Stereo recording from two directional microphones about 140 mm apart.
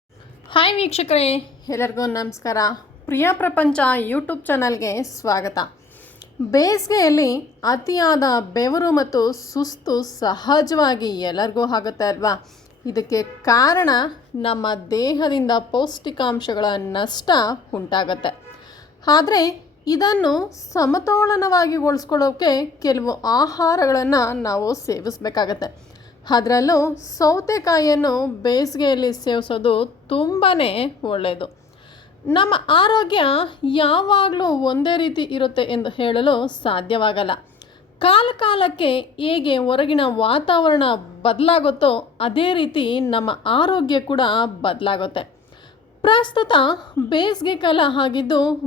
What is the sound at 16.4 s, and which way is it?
A woman's voice, 30° left (ahead or behind).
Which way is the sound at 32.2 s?
15° left (ahead or behind).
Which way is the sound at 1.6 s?
20° left (ahead or behind).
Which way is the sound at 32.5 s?
35° left (ahead or behind).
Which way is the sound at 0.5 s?
40° left (ahead or behind).